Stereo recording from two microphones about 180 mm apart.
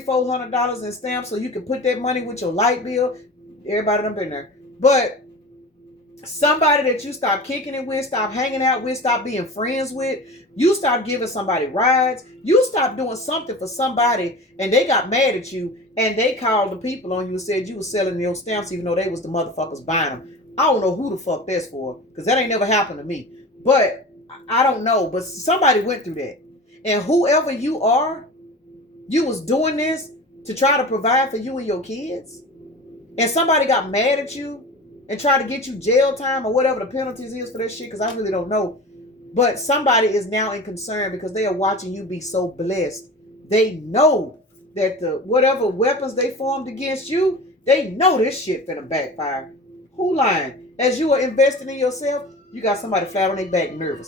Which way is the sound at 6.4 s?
35° left (ahead or behind).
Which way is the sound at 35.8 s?
35° left (ahead or behind).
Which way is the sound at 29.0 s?
35° left (ahead or behind).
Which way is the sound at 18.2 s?
40° left (ahead or behind).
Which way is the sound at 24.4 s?
35° left (ahead or behind).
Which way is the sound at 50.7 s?
40° left (ahead or behind).